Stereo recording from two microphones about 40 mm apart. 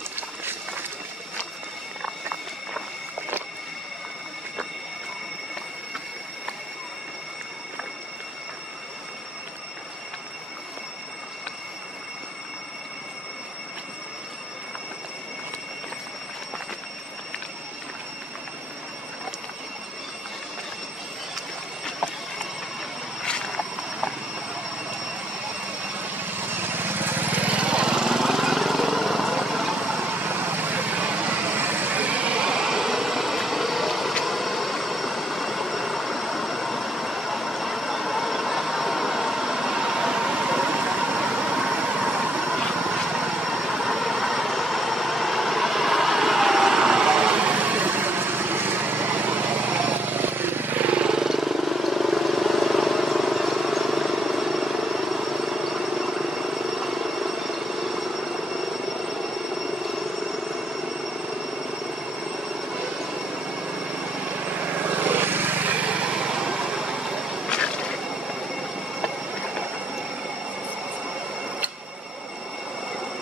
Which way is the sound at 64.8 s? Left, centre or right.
Right.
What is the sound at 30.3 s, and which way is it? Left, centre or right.
Vehicle, right.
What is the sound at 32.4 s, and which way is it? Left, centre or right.
Vehicle, centre.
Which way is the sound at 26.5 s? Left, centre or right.
Right.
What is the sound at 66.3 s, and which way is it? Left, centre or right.
Vehicle, centre.